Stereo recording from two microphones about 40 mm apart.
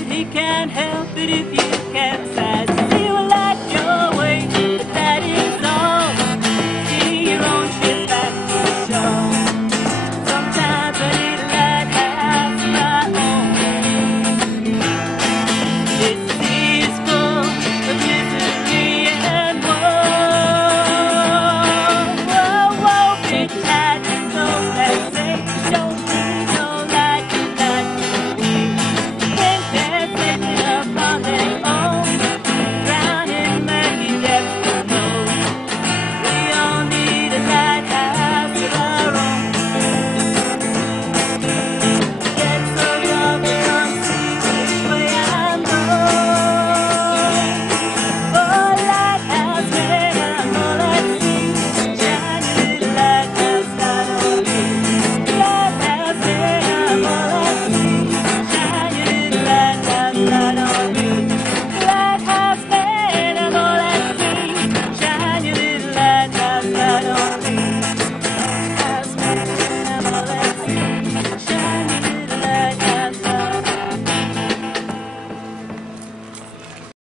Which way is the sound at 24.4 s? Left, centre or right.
Right.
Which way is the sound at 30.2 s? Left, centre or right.
Right.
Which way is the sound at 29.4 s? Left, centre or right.
Centre.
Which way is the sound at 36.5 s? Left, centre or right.
Right.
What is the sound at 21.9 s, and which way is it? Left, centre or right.
Music, right.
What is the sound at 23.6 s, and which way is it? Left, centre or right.
Jingle bell, right.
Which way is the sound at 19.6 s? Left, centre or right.
Right.